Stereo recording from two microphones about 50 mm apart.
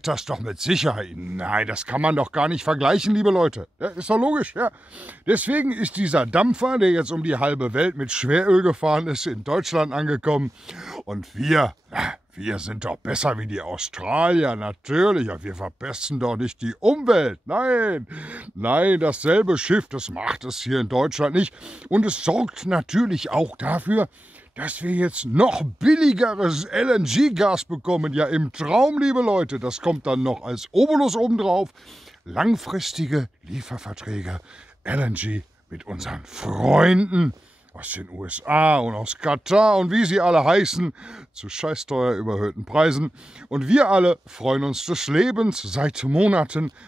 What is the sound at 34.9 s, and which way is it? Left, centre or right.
Speech, right.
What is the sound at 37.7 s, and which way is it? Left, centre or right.
Speech, right.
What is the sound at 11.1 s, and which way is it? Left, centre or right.
Speech, centre.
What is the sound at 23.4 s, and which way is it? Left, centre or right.
Speech, right.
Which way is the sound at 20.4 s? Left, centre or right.
Centre.